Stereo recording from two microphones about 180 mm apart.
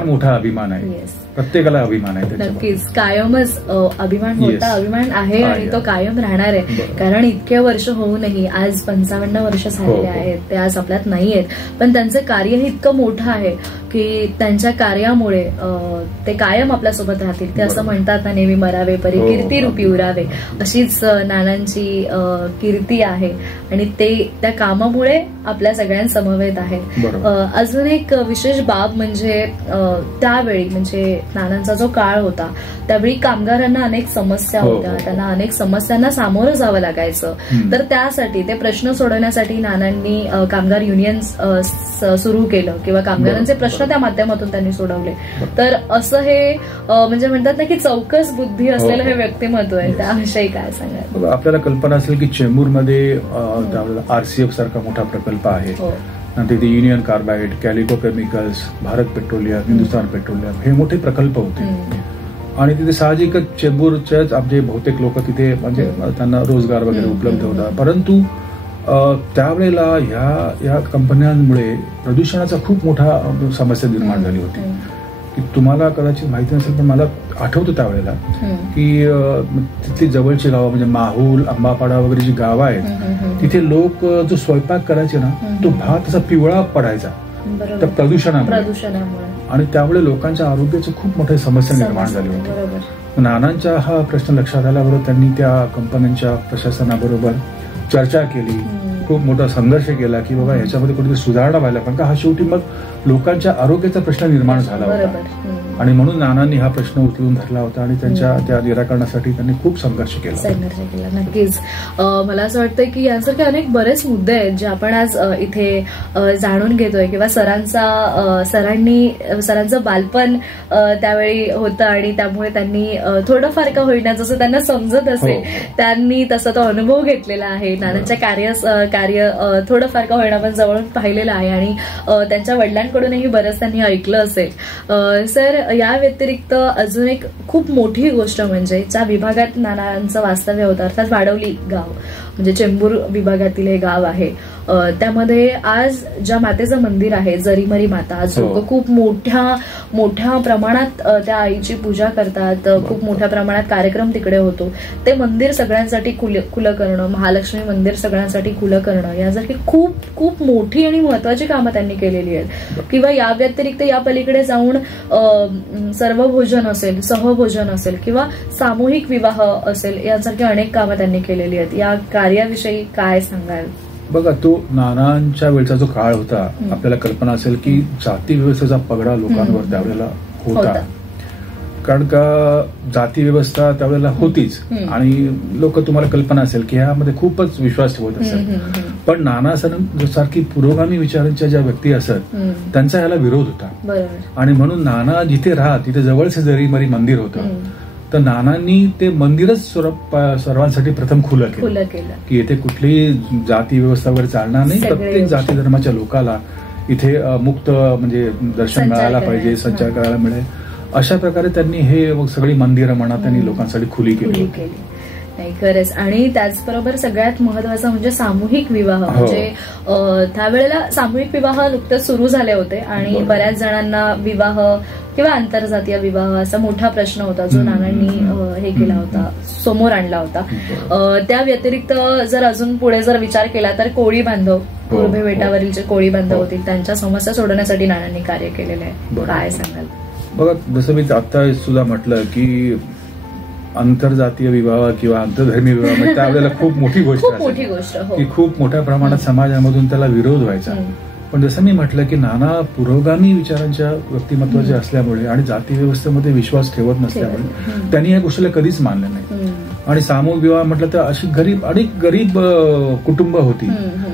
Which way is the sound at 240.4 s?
10° left (ahead or behind).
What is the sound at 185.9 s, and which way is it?
Speech, 10° left (ahead or behind).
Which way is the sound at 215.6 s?
15° right (ahead or behind).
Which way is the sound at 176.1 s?
10° left (ahead or behind).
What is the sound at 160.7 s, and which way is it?
A woman's voice, 15° right (ahead or behind).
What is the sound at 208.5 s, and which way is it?
Speech, 5° left (ahead or behind).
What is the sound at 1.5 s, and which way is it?
Speech, 10° left (ahead or behind).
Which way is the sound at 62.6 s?
10° left (ahead or behind).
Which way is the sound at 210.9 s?
10° left (ahead or behind).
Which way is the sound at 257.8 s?
5° left (ahead or behind).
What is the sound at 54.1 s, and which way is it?
Speech, 10° left (ahead or behind).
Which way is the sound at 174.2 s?
10° left (ahead or behind).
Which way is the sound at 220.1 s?
15° right (ahead or behind).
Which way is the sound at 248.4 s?
10° left (ahead or behind).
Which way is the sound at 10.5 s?
15° right (ahead or behind).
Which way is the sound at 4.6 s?
15° right (ahead or behind).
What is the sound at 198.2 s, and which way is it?
Speech, 10° left (ahead or behind).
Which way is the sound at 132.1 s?
15° right (ahead or behind).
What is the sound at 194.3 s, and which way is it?
Speech, 10° left (ahead or behind).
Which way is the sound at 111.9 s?
15° right (ahead or behind).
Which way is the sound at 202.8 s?
10° left (ahead or behind).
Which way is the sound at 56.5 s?
10° left (ahead or behind).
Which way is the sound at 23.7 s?
15° right (ahead or behind).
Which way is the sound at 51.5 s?
10° left (ahead or behind).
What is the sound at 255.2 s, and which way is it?
Speech, 10° left (ahead or behind).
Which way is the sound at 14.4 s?
15° right (ahead or behind).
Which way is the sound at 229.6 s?
15° right (ahead or behind).